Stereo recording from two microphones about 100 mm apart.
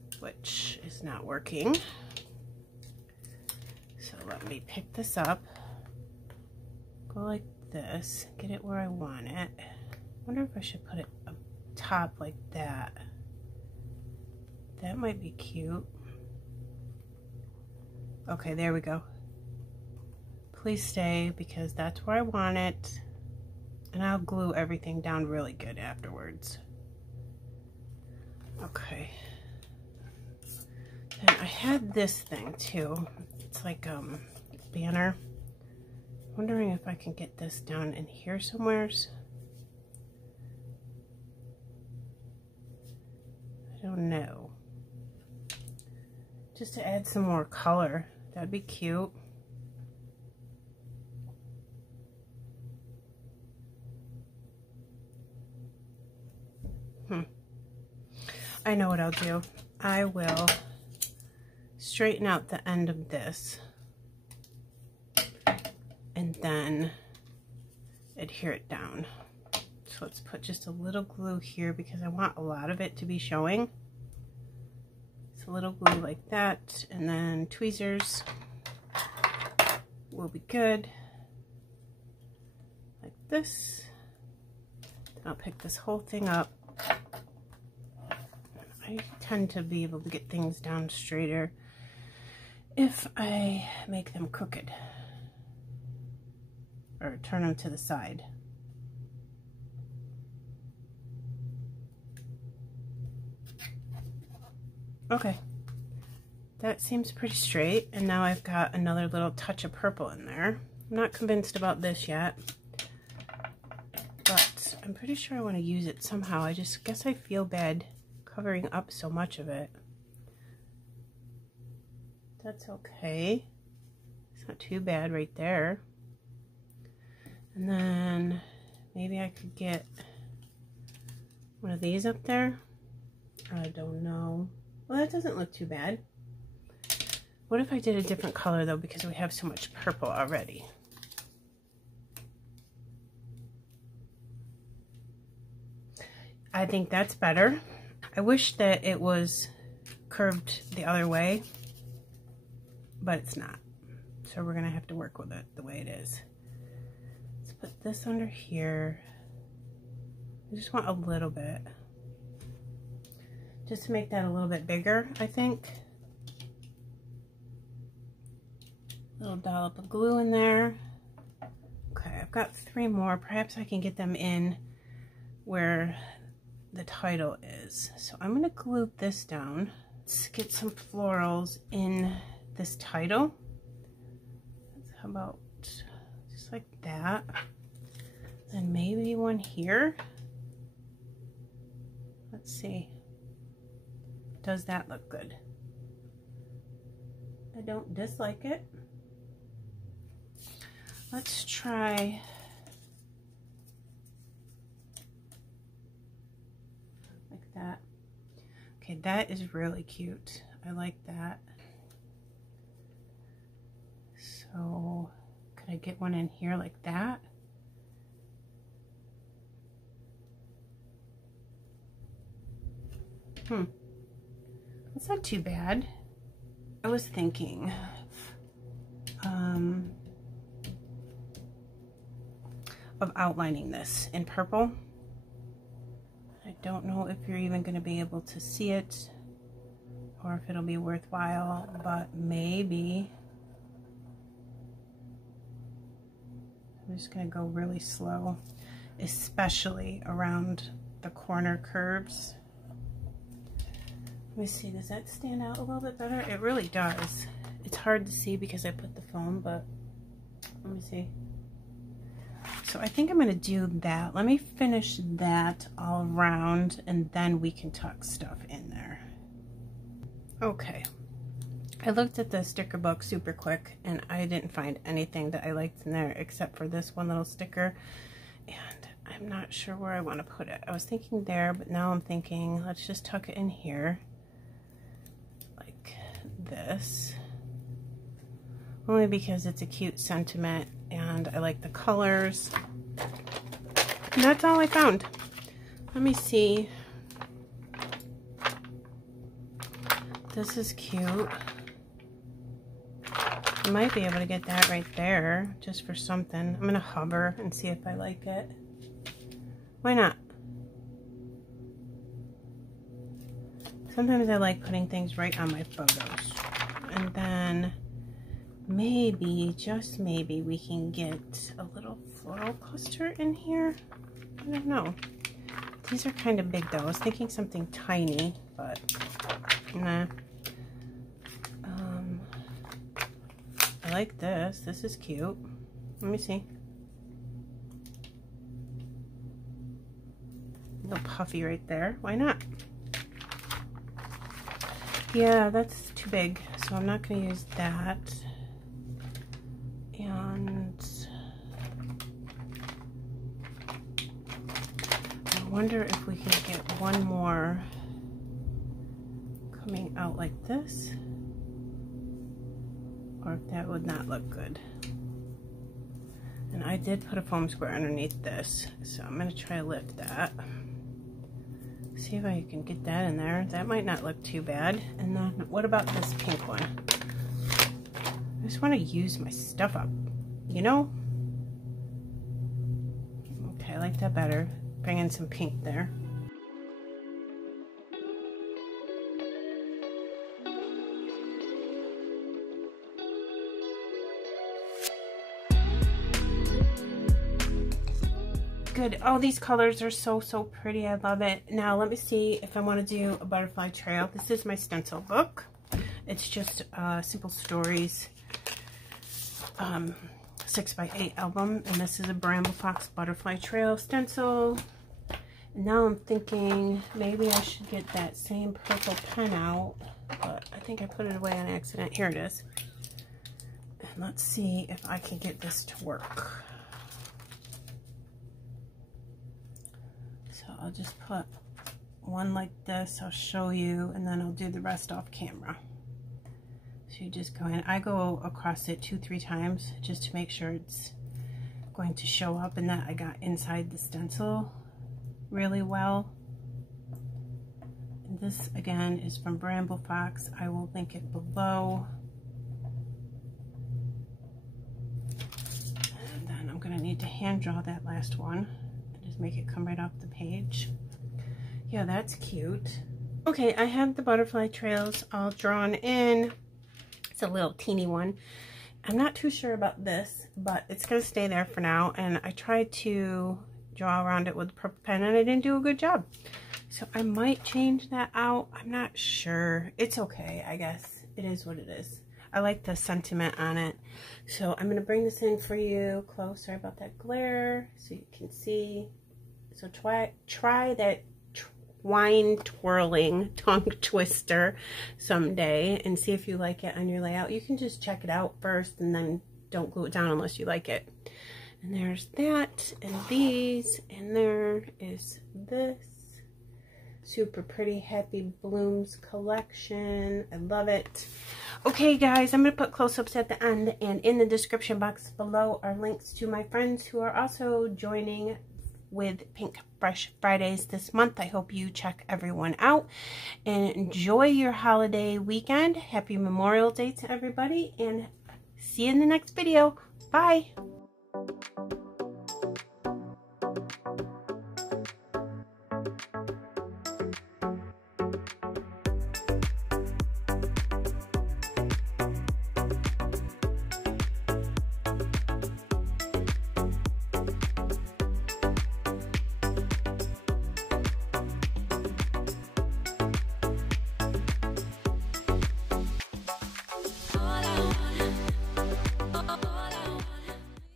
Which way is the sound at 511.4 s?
10° left (ahead or behind).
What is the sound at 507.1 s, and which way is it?
Speech, 30° left (ahead or behind).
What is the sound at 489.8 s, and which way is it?
Speech, 40° left (ahead or behind).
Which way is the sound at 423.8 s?
30° left (ahead or behind).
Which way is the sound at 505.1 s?
30° left (ahead or behind).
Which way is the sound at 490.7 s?
40° left (ahead or behind).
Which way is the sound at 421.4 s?
30° right (ahead or behind).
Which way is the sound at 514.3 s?
Centre (ahead or behind).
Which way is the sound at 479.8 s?
20° left (ahead or behind).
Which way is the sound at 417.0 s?
90° right.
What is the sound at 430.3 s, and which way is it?
Speech, 25° left (ahead or behind).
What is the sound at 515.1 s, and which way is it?
Speech, 30° left (ahead or behind).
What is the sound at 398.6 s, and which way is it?
Speech, 5° left (ahead or behind).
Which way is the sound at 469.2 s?
40° left (ahead or behind).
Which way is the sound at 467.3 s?
Centre (ahead or behind).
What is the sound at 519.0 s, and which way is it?
Speech, 5° left (ahead or behind).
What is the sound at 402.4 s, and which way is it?
Speech, 90° left.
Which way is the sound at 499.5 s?
25° left (ahead or behind).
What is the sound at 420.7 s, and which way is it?
Speech, 45° right (ahead or behind).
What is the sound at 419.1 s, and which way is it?
Speech, 90° right.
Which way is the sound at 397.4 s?
Centre (ahead or behind).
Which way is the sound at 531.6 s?
Centre (ahead or behind).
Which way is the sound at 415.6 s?
20° right (ahead or behind).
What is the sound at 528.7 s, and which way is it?
Speech, 10° left (ahead or behind).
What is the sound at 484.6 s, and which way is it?
Speech, 25° left (ahead or behind).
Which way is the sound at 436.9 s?
10° left (ahead or behind).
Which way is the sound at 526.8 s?
25° left (ahead or behind).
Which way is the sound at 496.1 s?
30° left (ahead or behind).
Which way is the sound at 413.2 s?
Centre (ahead or behind).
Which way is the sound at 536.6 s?
25° right (ahead or behind).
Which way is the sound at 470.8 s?
5° left (ahead or behind).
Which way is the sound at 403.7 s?
25° left (ahead or behind).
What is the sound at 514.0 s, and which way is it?
Speech, 15° right (ahead or behind).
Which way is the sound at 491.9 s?
15° left (ahead or behind).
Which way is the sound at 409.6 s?
5° left (ahead or behind).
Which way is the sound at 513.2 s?
25° right (ahead or behind).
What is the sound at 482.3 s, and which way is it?
Speech, 5° left (ahead or behind).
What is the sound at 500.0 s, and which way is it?
Speech, 10° left (ahead or behind).